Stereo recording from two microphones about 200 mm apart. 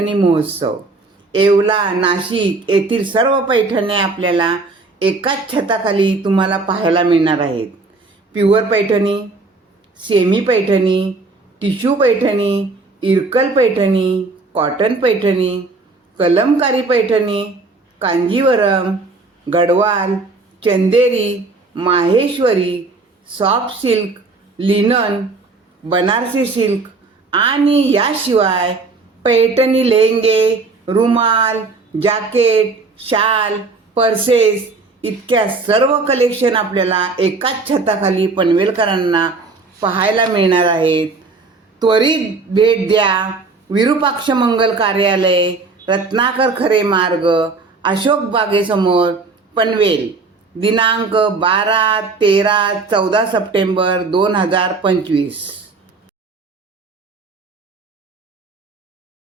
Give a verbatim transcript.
महोत्सव येवला नाशिक येथील सर्व पैठण्या आपल्याला एकाच छताखाली तुम्हाला पाहायला मिळणार आहेत. Pure Paithani, semi Paithani, tissue Paithani, Irkal Paithani, cotton Paithani, Kalamkari Paithani, Kanjeevaram, Gadwal, चंदेरी, Maheshwari, soft silk, linen, Banarasi silk आणि याशिवाय पैठणी लेहंगे, रुमाल, जॅकेट, शाल, पर्सेस इतक्या सर्व कलेक्शन आपल्याला एकाच छताखाली पनवेलकरांना पाहायला मिळणार आहेत. त्वरित भेट द्या. विरूपाक्ष मंगल कार्यालय, रत्नाकर खरे मार्ग, अशोक बागेसमोर, पनवेल. दिनांक बारा तेरा चौदा सप्टेंबर दोन हजार पंचवीस.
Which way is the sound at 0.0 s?
25° right (ahead or behind).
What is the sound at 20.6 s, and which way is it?
A woman's voice, 25° right (ahead or behind).